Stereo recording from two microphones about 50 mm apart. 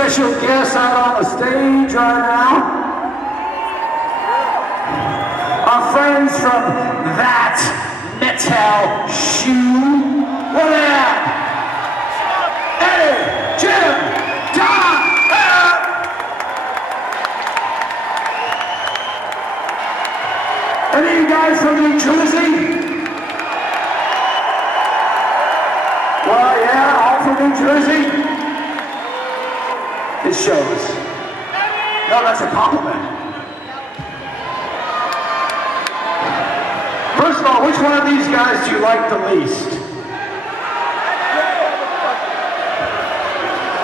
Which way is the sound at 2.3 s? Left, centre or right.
Left.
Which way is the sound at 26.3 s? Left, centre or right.
Left.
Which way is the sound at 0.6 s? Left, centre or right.
Left.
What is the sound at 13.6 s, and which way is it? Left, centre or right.
Speech, left.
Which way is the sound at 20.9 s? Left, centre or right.
Left.